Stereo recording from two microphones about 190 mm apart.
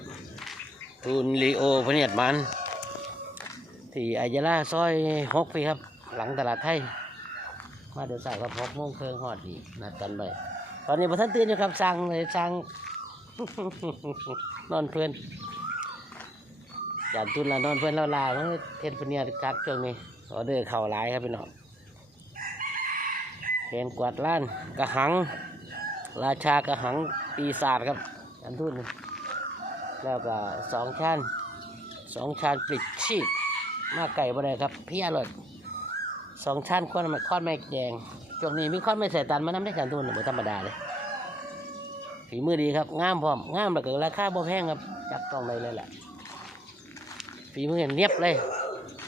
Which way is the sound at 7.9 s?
10° right (ahead or behind).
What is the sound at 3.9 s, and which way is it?
Speech, 10° right (ahead or behind).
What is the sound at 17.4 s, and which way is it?
Speech, 5° right (ahead or behind).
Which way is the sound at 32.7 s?
5° right (ahead or behind).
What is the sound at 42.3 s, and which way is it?
Speech, 10° right (ahead or behind).